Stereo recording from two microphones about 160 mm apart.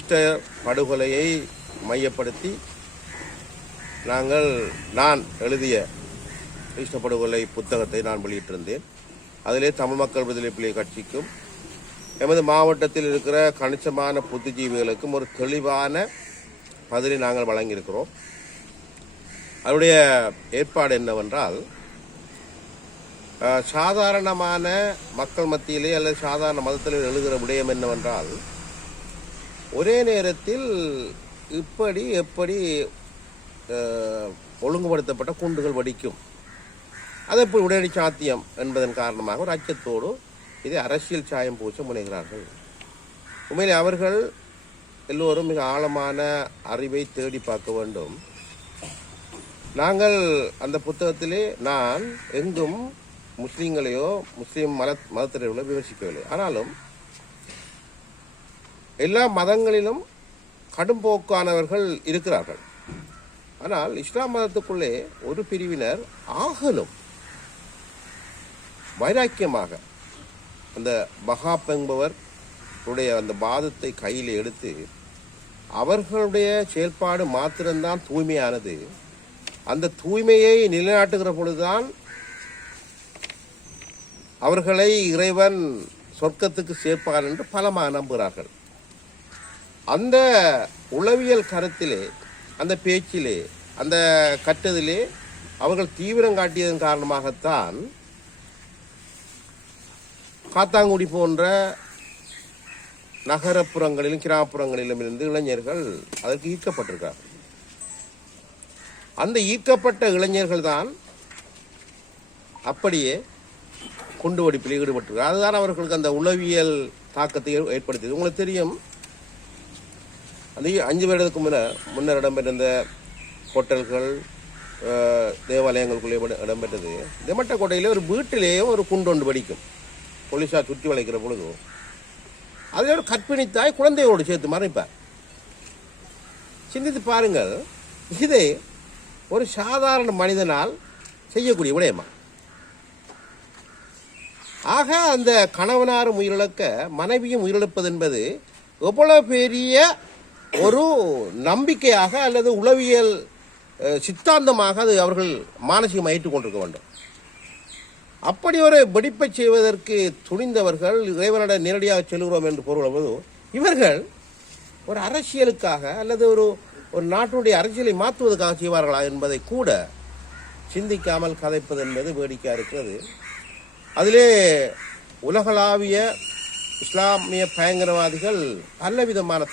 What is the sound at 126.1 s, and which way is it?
Speech, 35° right (ahead or behind).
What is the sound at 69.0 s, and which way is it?
Speech, 10° right (ahead or behind).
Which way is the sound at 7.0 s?
10° right (ahead or behind).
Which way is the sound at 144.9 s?
35° right (ahead or behind).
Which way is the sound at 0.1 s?
5° right (ahead or behind).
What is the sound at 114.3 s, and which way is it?
A man's voice, 10° right (ahead or behind).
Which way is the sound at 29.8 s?
5° right (ahead or behind).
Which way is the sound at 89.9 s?
5° right (ahead or behind).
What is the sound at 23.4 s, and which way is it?
Speech, 10° right (ahead or behind).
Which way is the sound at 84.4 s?
10° right (ahead or behind).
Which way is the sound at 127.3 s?
20° right (ahead or behind).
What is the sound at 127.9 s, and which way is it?
A man's voice, 10° right (ahead or behind).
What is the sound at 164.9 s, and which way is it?
Speech, 40° right (ahead or behind).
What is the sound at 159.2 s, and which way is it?
Speech, 5° right (ahead or behind).